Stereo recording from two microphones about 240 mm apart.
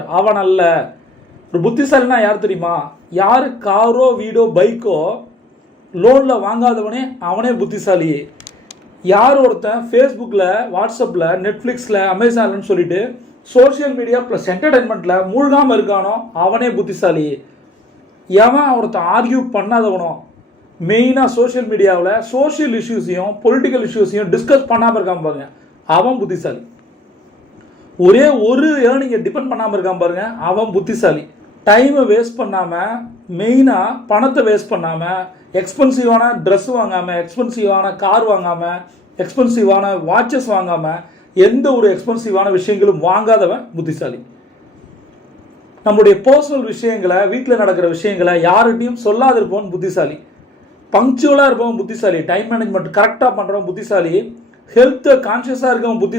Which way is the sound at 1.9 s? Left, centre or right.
Centre.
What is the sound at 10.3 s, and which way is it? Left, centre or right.
Speech, centre.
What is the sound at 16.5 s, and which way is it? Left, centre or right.
A man's voice, centre.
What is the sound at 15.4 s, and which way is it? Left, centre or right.
A man's voice, left.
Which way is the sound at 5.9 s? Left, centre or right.
Centre.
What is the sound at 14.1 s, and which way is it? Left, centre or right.
A man's voice, centre.